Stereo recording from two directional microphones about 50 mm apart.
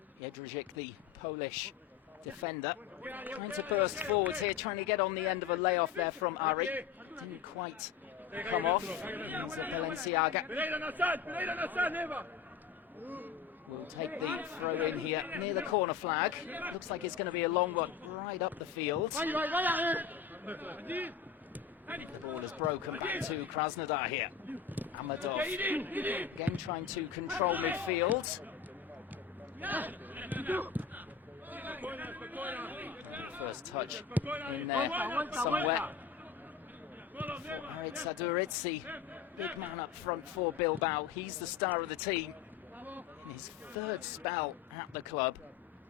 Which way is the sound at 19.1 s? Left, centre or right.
Right.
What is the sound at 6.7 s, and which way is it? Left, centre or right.
A man's voice, right.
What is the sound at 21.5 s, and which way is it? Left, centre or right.
Basketball bounce, right.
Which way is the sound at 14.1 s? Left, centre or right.
Right.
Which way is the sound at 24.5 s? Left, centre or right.
Right.